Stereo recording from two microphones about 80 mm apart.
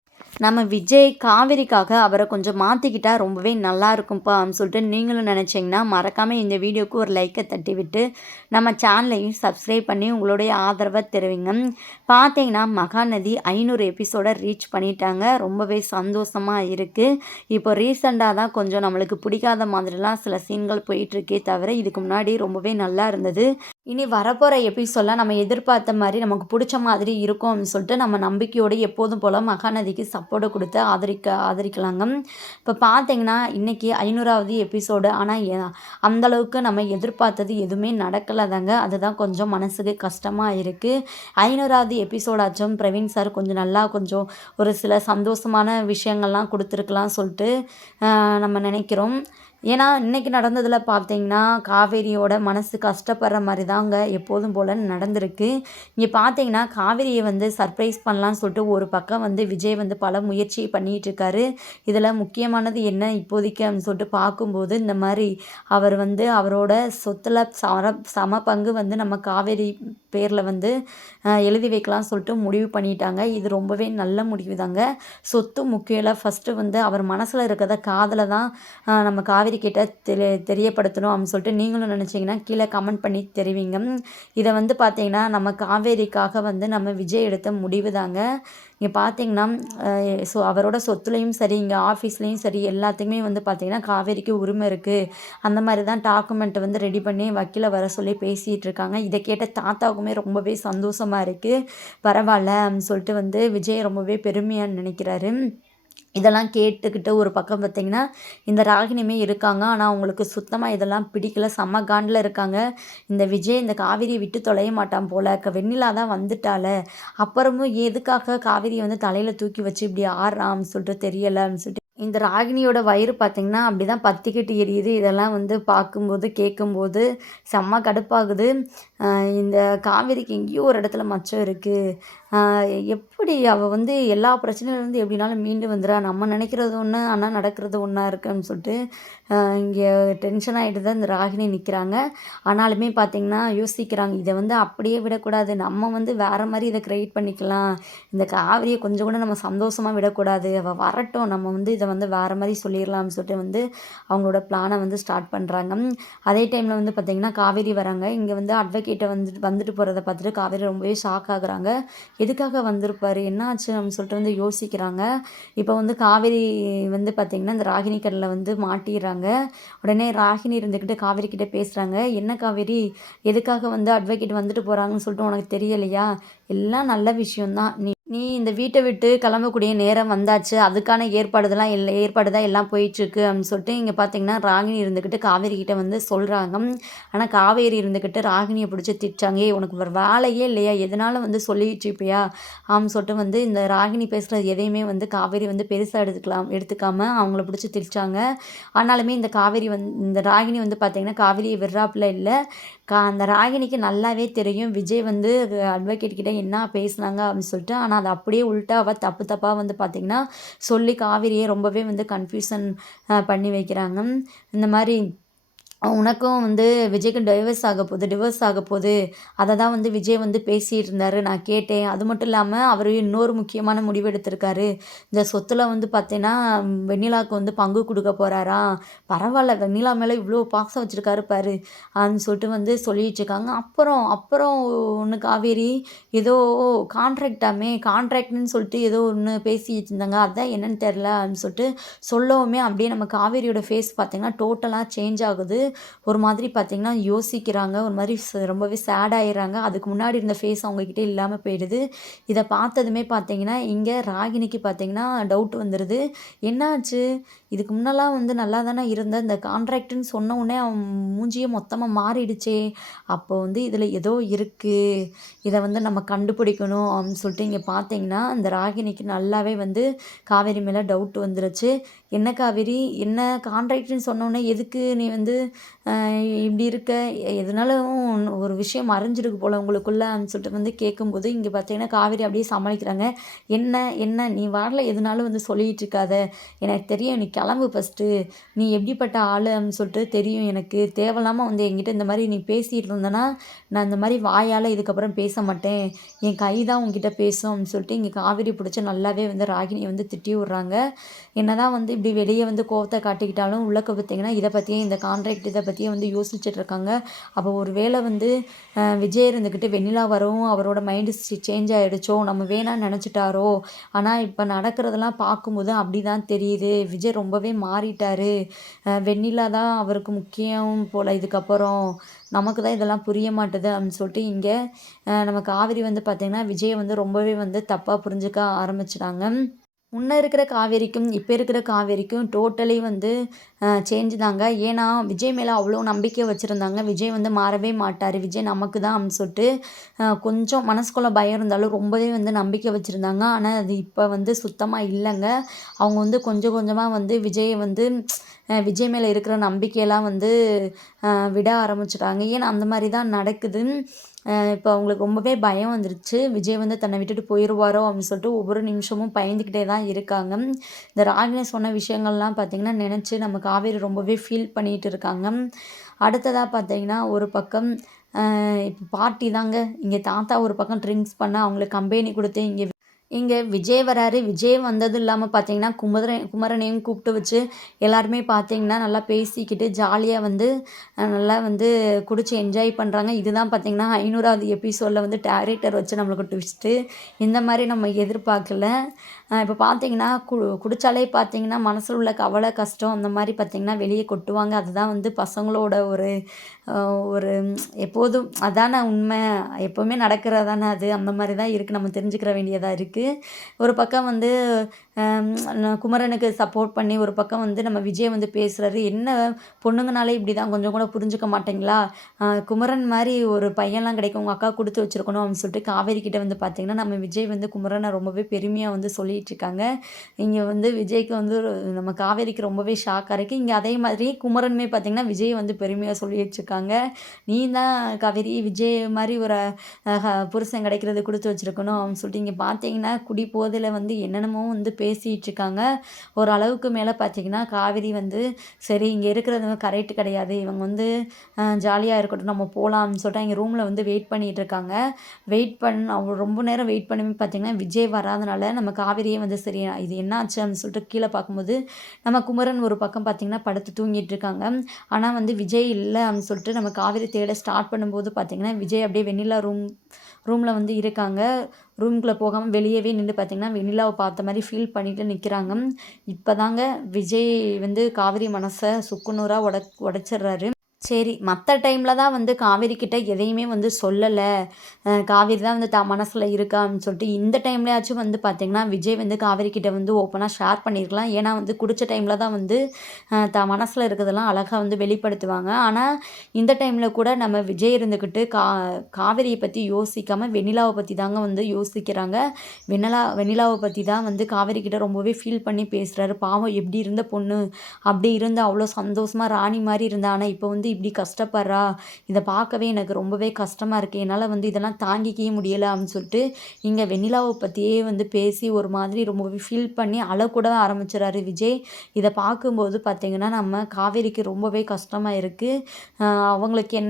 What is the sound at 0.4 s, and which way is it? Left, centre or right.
A woman's voice, left.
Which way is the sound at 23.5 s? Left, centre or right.
Left.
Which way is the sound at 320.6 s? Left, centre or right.
Left.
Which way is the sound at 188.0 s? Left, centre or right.
Left.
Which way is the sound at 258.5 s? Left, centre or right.
Left.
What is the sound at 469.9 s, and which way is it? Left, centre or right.
A woman's voice, left.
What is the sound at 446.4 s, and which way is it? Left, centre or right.
Speech, left.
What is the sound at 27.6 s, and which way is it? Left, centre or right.
A woman's voice, left.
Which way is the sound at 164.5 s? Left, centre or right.
Left.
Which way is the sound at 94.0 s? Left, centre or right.
Left.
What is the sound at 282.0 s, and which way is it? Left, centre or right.
Speech, left.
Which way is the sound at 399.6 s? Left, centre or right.
Left.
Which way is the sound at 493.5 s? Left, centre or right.
Centre.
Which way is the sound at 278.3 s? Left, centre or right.
Left.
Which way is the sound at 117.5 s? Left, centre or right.
Left.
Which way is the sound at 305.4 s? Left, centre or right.
Left.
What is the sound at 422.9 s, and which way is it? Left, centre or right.
Speech, left.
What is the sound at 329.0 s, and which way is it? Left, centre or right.
Speech, left.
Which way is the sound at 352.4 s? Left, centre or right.
Left.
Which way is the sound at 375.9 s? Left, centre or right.
Left.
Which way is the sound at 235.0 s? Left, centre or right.
Left.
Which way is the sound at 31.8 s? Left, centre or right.
Left.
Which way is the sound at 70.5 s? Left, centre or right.
Left.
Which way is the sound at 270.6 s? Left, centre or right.
Left.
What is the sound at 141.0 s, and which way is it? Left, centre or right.
A woman's voice, left.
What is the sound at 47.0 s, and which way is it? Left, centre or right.
A woman's voice, left.